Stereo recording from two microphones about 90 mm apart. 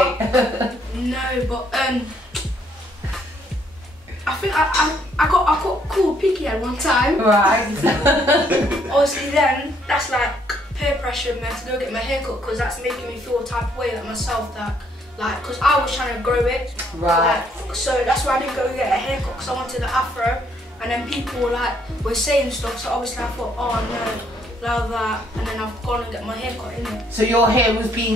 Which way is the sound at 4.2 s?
Centre (ahead or behind).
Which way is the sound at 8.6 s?
Centre (ahead or behind).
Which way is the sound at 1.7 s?
Centre (ahead or behind).